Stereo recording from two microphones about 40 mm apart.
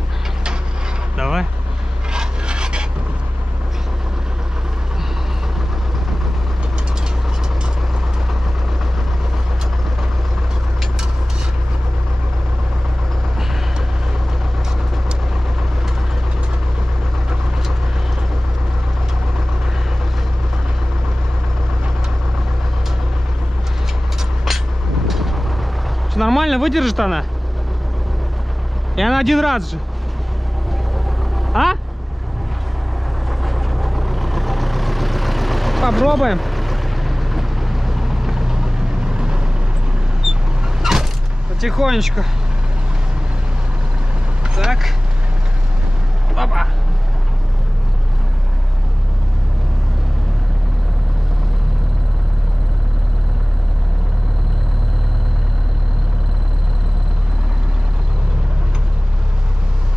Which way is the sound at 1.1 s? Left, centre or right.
Centre.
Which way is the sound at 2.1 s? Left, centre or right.
Right.